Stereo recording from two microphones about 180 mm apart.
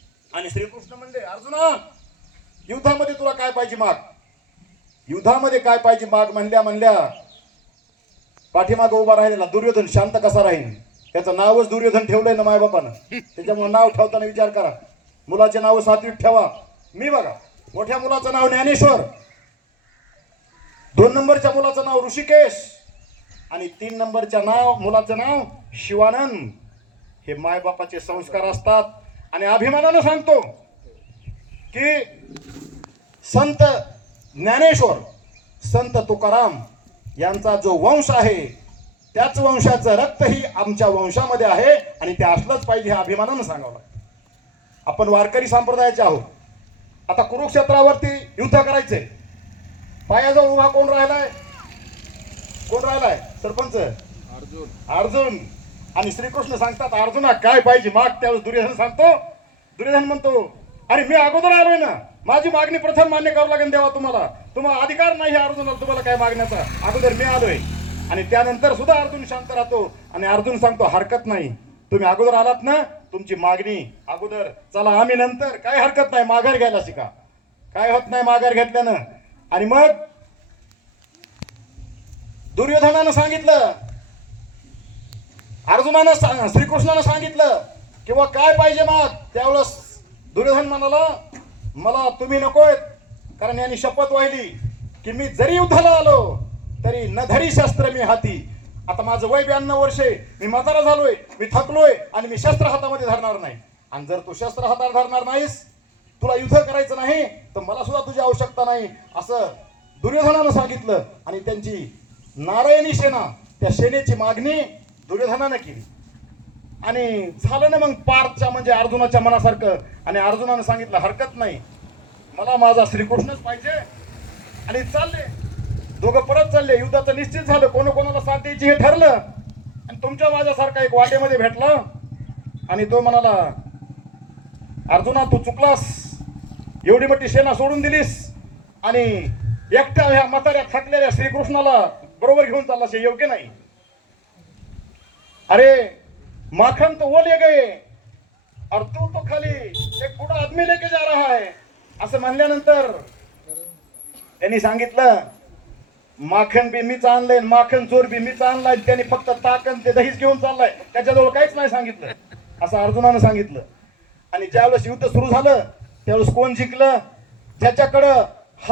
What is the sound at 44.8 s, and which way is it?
Speech, 40° right (ahead or behind).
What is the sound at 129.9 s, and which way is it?
A man's voice, 50° right (ahead or behind).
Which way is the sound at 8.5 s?
45° right (ahead or behind).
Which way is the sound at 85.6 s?
40° right (ahead or behind).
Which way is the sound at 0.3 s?
40° right (ahead or behind).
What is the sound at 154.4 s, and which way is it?
A man's voice, 50° right (ahead or behind).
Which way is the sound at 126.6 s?
50° right (ahead or behind).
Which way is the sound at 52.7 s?
45° right (ahead or behind).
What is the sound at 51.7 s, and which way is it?
Vehicle, 65° left (ahead or behind).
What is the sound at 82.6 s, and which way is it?
A man's voice, 40° right (ahead or behind).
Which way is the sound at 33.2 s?
40° right (ahead or behind).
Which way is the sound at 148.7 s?
50° right (ahead or behind).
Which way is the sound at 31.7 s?
50° right (ahead or behind).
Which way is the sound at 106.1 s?
40° right (ahead or behind).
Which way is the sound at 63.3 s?
50° right (ahead or behind).